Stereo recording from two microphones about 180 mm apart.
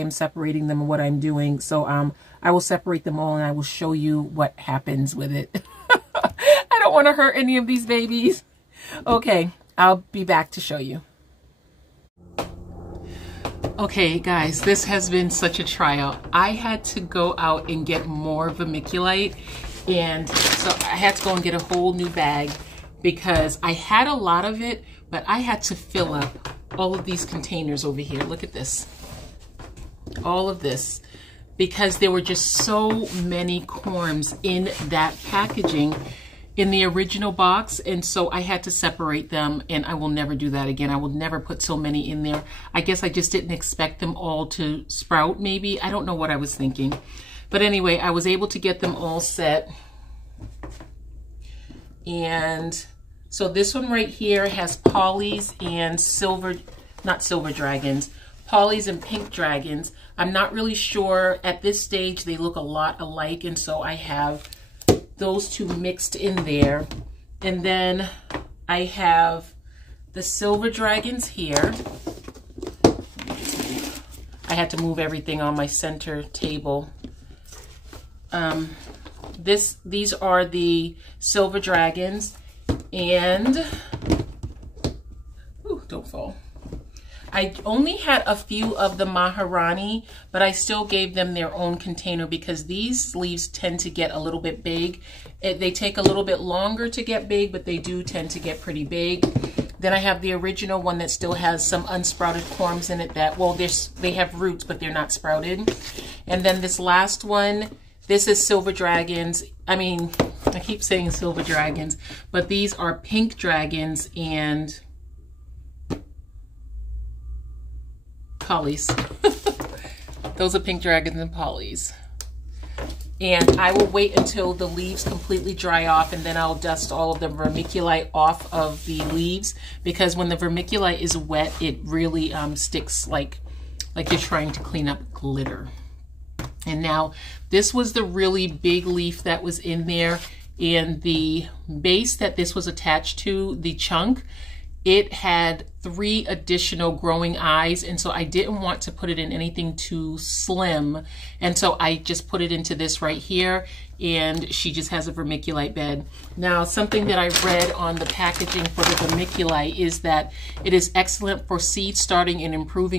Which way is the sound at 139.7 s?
Centre (ahead or behind).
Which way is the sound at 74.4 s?
5° left (ahead or behind).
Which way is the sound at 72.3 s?
Centre (ahead or behind).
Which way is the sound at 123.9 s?
Centre (ahead or behind).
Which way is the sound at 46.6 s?
5° left (ahead or behind).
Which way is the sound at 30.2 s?
5° left (ahead or behind).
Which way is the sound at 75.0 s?
5° left (ahead or behind).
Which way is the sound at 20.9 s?
5° right (ahead or behind).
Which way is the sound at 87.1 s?
5° left (ahead or behind).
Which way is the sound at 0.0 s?
15° right (ahead or behind).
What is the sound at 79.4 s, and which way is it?
Speech, 5° left (ahead or behind).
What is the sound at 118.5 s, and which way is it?
Speech, centre (ahead or behind).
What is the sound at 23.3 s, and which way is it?
Speech, 5° right (ahead or behind).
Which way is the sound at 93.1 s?
5° left (ahead or behind).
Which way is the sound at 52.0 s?
Centre (ahead or behind).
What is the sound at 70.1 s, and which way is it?
Speech, 10° left (ahead or behind).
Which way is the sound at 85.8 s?
Centre (ahead or behind).